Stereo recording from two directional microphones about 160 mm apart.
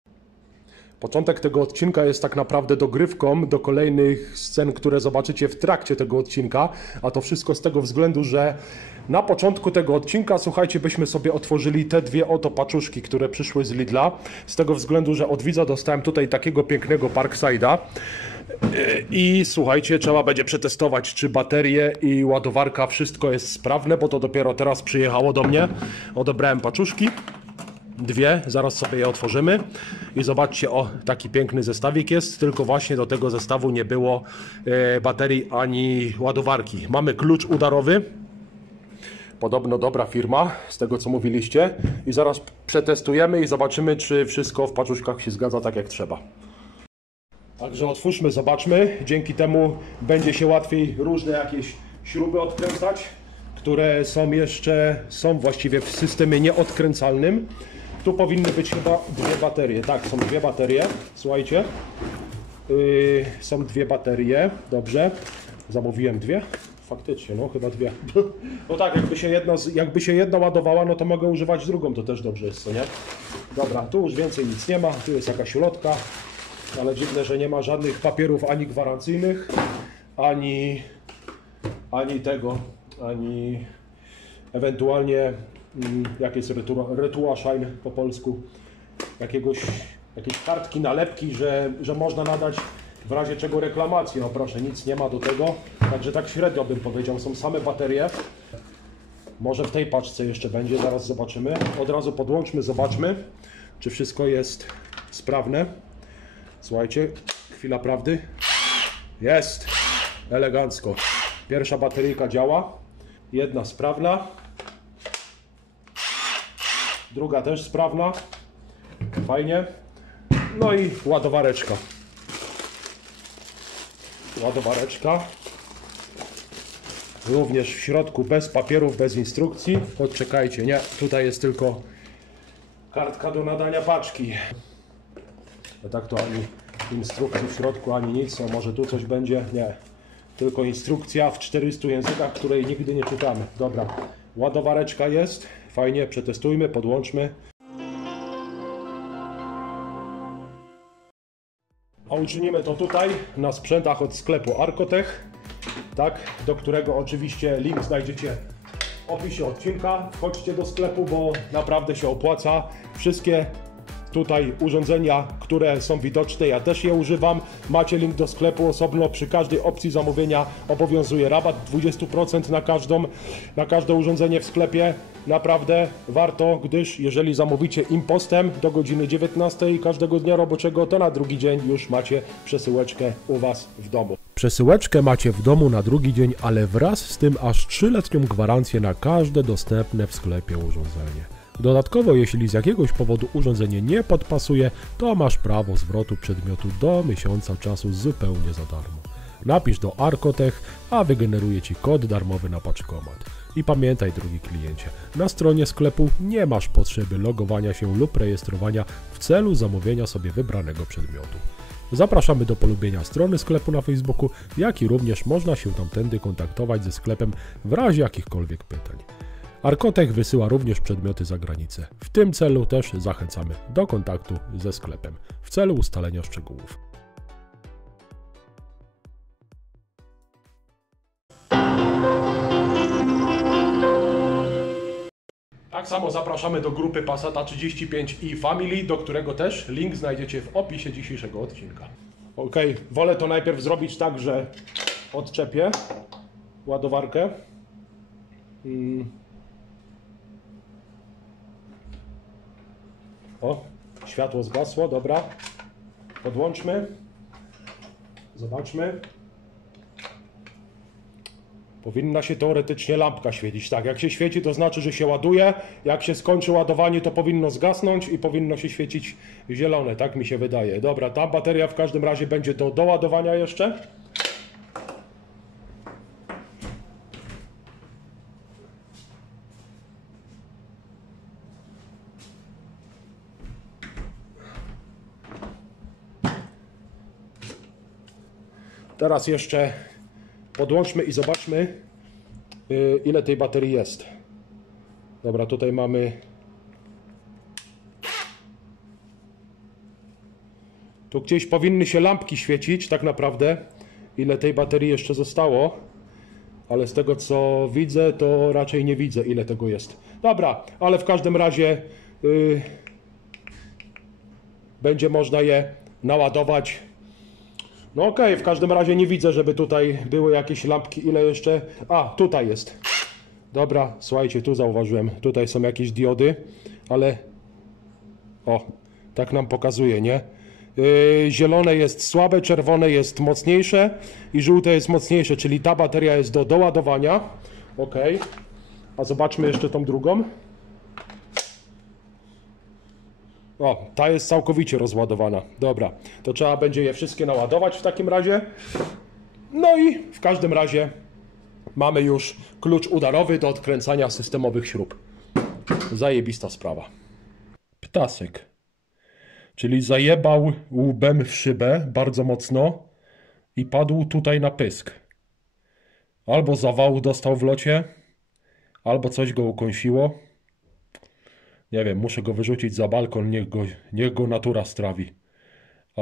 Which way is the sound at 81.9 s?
30° left (ahead or behind).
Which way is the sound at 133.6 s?
60° left (ahead or behind).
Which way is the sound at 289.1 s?
35° left (ahead or behind).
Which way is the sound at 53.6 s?
50° left (ahead or behind).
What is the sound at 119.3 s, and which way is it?
Speech, 30° left (ahead or behind).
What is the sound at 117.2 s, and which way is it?
Speech, 50° left (ahead or behind).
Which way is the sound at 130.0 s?
75° left (ahead or behind).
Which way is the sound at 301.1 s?
60° left (ahead or behind).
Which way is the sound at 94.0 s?
35° left (ahead or behind).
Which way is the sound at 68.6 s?
40° left (ahead or behind).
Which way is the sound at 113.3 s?
35° left (ahead or behind).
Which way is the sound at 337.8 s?
45° left (ahead or behind).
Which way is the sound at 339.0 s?
10° left (ahead or behind).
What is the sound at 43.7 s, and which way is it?
Speech, 35° left (ahead or behind).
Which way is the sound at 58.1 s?
50° left (ahead or behind).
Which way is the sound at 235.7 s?
5° left (ahead or behind).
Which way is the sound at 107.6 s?
75° left (ahead or behind).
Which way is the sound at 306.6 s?
50° left (ahead or behind).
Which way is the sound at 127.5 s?
55° left (ahead or behind).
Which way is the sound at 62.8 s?
55° left (ahead or behind).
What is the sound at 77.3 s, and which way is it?
A man's voice, 45° left (ahead or behind).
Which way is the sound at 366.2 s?
10° left (ahead or behind).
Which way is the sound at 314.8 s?
55° left (ahead or behind).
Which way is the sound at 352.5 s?
40° left (ahead or behind).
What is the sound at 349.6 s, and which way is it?
Speech, 45° left (ahead or behind).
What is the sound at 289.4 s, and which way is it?
A man's voice, 55° left (ahead or behind).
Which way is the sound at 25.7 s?
30° left (ahead or behind).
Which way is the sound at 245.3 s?
35° left (ahead or behind).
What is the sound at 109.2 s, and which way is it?
Speech, 70° left (ahead or behind).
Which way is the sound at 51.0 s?
30° left (ahead or behind).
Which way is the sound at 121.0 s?
35° left (ahead or behind).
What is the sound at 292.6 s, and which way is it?
A man's voice, 55° left (ahead or behind).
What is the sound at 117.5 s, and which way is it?
Speech, 45° left (ahead or behind).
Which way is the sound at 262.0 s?
60° left (ahead or behind).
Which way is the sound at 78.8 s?
90° left.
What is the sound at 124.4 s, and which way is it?
Speech, 60° left (ahead or behind).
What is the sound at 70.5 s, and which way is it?
A man's voice, 70° left (ahead or behind).